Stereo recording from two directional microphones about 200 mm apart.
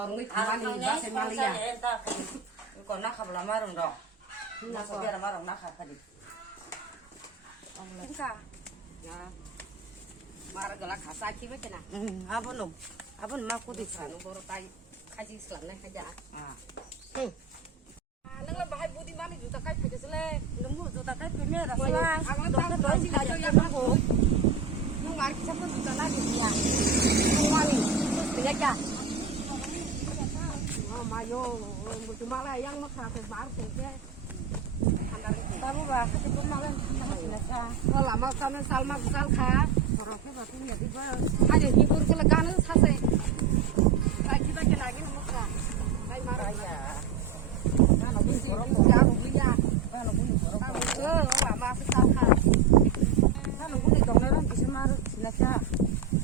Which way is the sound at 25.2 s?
Centre (ahead or behind).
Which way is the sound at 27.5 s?
10° right (ahead or behind).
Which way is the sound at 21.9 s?
10° right (ahead or behind).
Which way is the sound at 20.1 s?
5° left (ahead or behind).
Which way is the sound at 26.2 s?
30° right (ahead or behind).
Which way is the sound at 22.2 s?
10° left (ahead or behind).